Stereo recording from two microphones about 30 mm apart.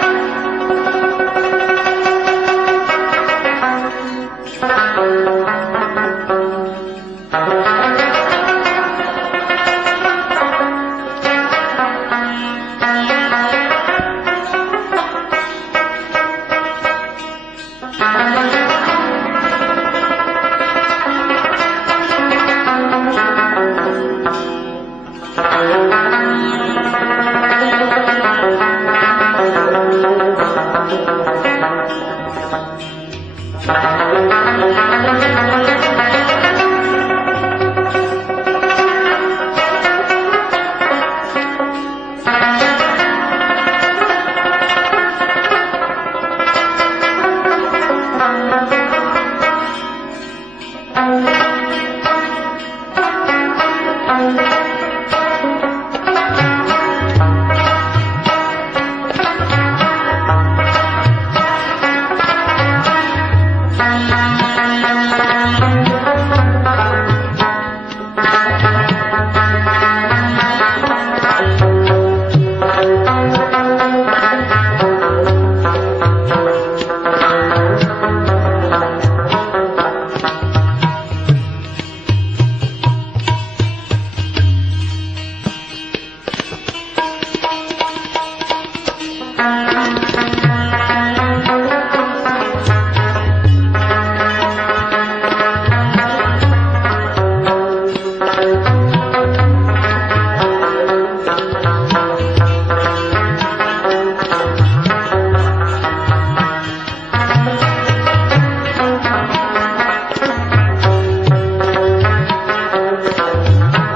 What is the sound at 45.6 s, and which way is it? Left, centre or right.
Music, left.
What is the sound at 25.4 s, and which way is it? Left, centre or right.
Music, left.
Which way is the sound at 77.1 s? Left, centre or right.
Left.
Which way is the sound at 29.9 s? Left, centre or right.
Left.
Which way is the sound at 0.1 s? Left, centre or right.
Left.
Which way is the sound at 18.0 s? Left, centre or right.
Left.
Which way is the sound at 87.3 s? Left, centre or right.
Left.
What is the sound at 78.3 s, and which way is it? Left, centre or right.
Music, left.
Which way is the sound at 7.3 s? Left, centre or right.
Left.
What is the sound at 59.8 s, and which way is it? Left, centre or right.
Music, left.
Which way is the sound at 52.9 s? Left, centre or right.
Left.